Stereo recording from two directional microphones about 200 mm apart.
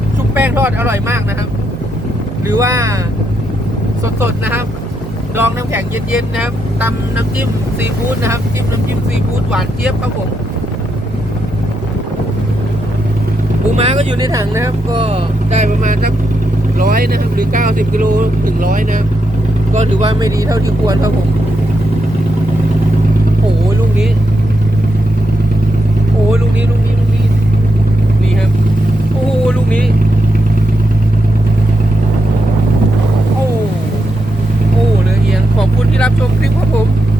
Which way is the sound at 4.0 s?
10° right (ahead or behind).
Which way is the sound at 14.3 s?
15° right (ahead or behind).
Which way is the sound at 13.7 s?
30° right (ahead or behind).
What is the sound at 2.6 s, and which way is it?
Speech, 15° right (ahead or behind).